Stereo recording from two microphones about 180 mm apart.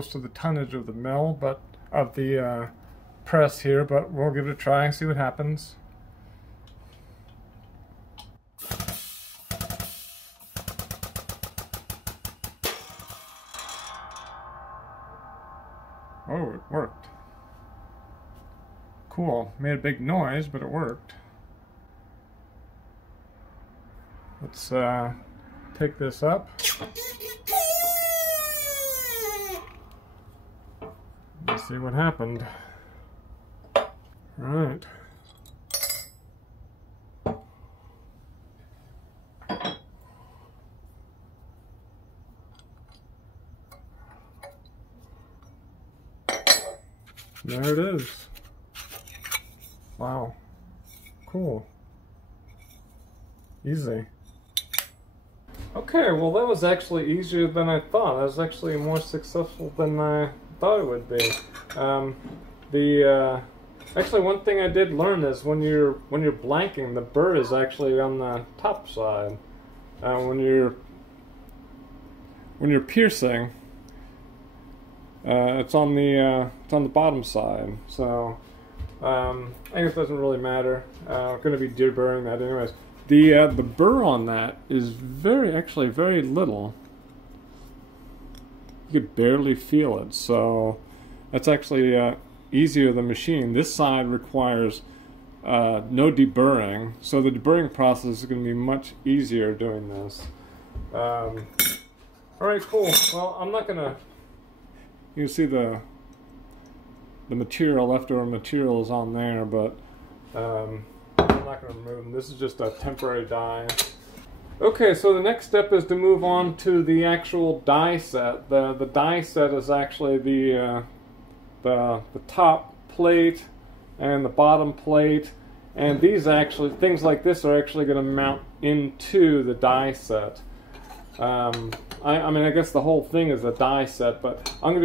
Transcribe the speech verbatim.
to the tonnage of the mill, but of the uh, press here, but we'll give it a try and see what happens. Oh, it worked. Cool. Made a big noise, but it worked. Let's uh, pick this up. Let's see what happened. Right. There it is. Wow. Cool. Easy. Okay, well that was actually easier than I thought. That was actually more successful than I thought it would be. Um, the uh, actually one thing I did learn is when you're when you're blanking, the burr is actually on the top side. Uh, when you're when you're piercing, uh, it's on the uh, it's on the bottom side. So um, I guess it doesn't really matter. Uh, I'm going to be deburring that anyways. The uh, the burr on that is very actually very little. You could barely feel it, so that's actually uh, easier than machine. This side requires uh, no deburring, so the deburring process is going to be much easier doing this. Um, all right, cool. Well, I'm not gonna. You can see the the material, leftover material is on there, but um, I'm not going to remove them. This is just a temporary die. Okay, so the next step is to move on to the actual die set. The the die set is actually the uh, the the top plate and the bottom plate, and these actually things like this are actually going to mount into the die set. Um, I, I mean, I guess the whole thing is a die set, but I'm going to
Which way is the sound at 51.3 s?
20° left (ahead or behind).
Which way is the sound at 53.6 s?
20° left (ahead or behind).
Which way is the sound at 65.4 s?
20° right (ahead or behind).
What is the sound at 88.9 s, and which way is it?
Speech, 30° right (ahead or behind).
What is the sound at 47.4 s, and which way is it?
Rub, 15° left (ahead or behind).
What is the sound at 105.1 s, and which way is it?
Speech, 45° right (ahead or behind).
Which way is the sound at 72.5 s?
45° right (ahead or behind).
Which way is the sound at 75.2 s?
40° right (ahead or behind).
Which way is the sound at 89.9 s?
30° right (ahead or behind).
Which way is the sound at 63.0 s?
20° right (ahead or behind).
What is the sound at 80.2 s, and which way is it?
Speech, 25° right (ahead or behind).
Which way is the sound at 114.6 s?
25° right (ahead or behind).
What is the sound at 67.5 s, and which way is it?
Speech, 25° right (ahead or behind).